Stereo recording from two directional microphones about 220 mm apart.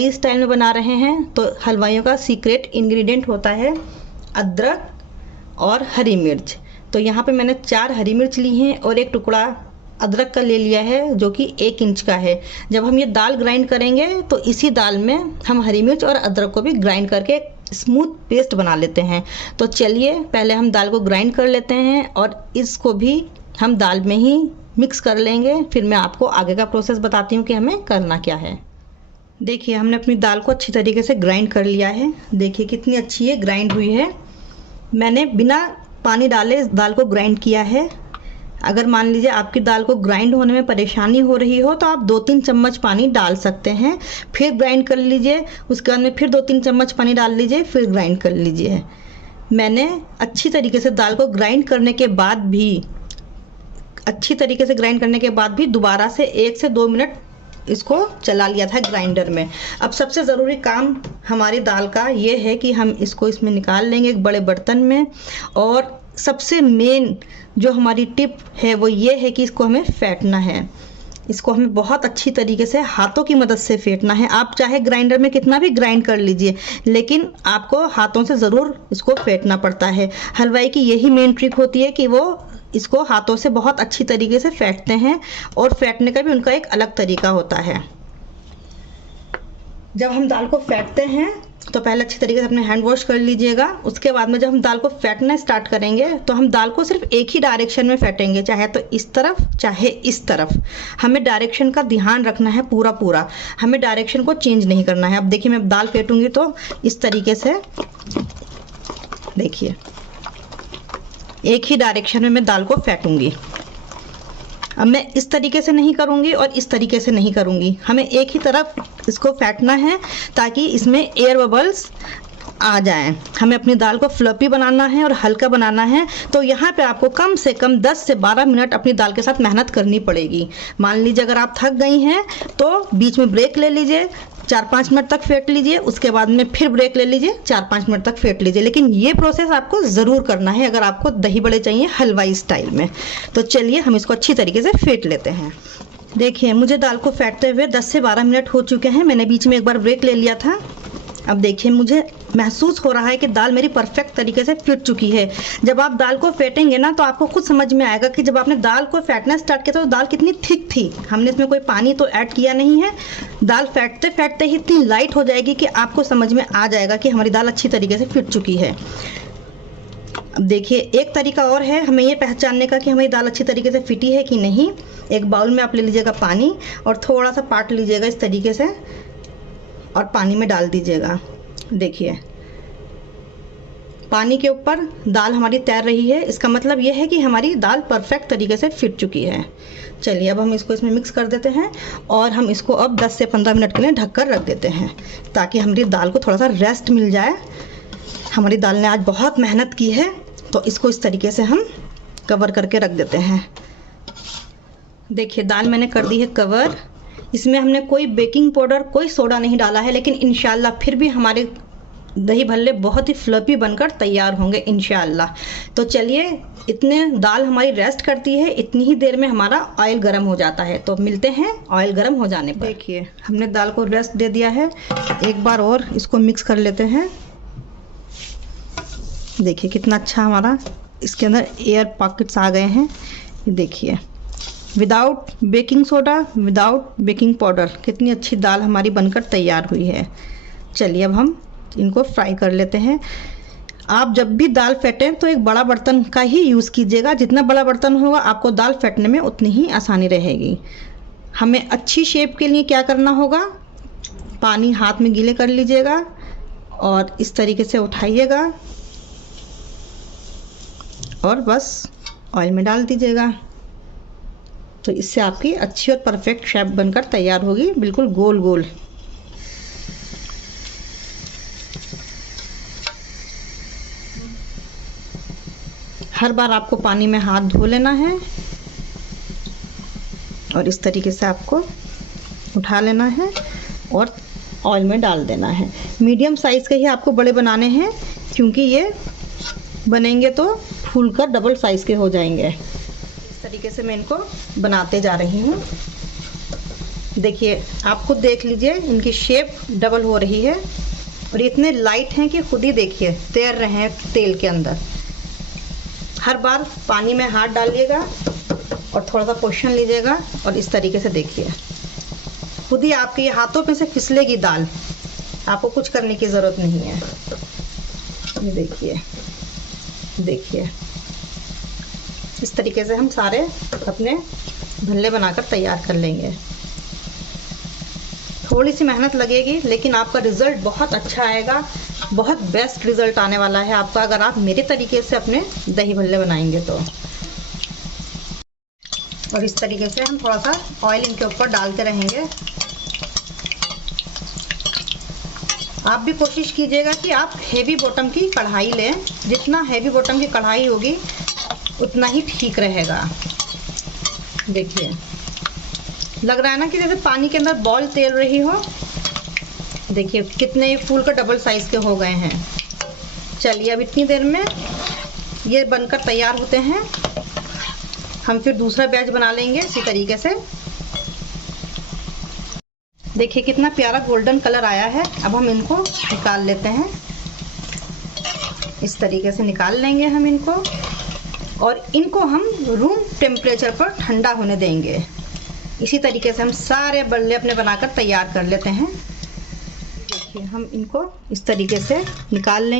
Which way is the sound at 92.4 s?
50° right (ahead or behind).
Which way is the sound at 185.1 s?
45° right (ahead or behind).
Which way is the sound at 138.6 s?
45° right (ahead or behind).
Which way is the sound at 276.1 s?
40° right (ahead or behind).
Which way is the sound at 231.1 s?
50° right (ahead or behind).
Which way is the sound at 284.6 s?
30° right (ahead or behind).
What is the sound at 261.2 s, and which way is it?
A woman's voice, 50° right (ahead or behind).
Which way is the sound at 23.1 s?
45° right (ahead or behind).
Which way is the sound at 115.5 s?
50° right (ahead or behind).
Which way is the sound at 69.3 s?
50° right (ahead or behind).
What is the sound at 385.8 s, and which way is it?
A woman's voice, 45° right (ahead or behind).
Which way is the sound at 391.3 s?
30° right (ahead or behind).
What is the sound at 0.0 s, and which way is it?
A woman's voice, 40° right (ahead or behind).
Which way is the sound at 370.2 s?
45° right (ahead or behind).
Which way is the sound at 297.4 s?
45° right (ahead or behind).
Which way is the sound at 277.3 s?
45° right (ahead or behind).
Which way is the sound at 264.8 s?
35° right (ahead or behind).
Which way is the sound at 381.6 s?
45° right (ahead or behind).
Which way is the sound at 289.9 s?
50° right (ahead or behind).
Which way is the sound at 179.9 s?
50° right (ahead or behind).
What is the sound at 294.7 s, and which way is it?
Speech, 50° right (ahead or behind).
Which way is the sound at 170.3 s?
50° right (ahead or behind).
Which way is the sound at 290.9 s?
30° right (ahead or behind).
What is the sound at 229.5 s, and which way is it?
A woman's voice, 45° right (ahead or behind).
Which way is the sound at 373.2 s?
40° right (ahead or behind).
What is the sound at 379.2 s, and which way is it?
A woman's voice, 45° right (ahead or behind).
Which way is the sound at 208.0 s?
45° right (ahead or behind).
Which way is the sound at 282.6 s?
50° right (ahead or behind).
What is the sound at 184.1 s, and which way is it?
A woman's voice, 45° right (ahead or behind).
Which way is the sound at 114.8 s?
50° right (ahead or behind).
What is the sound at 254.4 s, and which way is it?
A woman's voice, 45° right (ahead or behind).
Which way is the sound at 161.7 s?
50° right (ahead or behind).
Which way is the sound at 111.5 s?
45° right (ahead or behind).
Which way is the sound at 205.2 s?
50° right (ahead or behind).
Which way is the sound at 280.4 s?
50° right (ahead or behind).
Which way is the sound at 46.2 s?
45° right (ahead or behind).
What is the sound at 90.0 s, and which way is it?
A woman's voice, 40° right (ahead or behind).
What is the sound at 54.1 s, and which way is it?
Speech, 45° right (ahead or behind).